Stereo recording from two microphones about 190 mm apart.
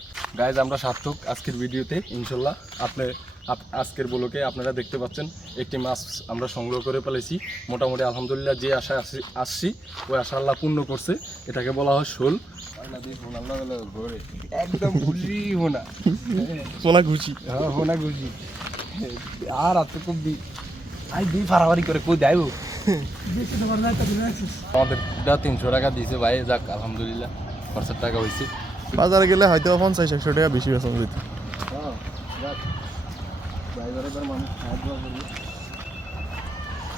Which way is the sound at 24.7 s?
15° left (ahead or behind).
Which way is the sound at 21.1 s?
Centre (ahead or behind).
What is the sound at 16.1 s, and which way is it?
Speech, 25° right (ahead or behind).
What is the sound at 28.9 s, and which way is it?
Speech, 20° right (ahead or behind).